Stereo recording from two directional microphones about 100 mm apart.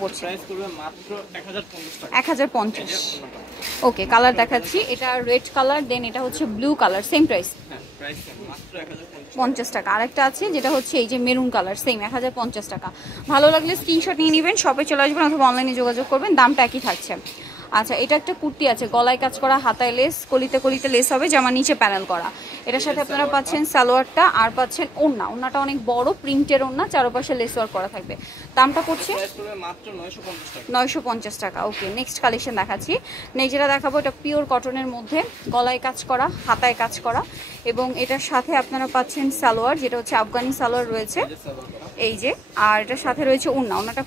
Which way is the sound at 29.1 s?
55° left (ahead or behind).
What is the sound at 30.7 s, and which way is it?
A woman's voice, 35° left (ahead or behind).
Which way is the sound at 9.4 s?
25° left (ahead or behind).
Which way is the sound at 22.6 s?
40° left (ahead or behind).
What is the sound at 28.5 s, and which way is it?
A woman's voice, 35° left (ahead or behind).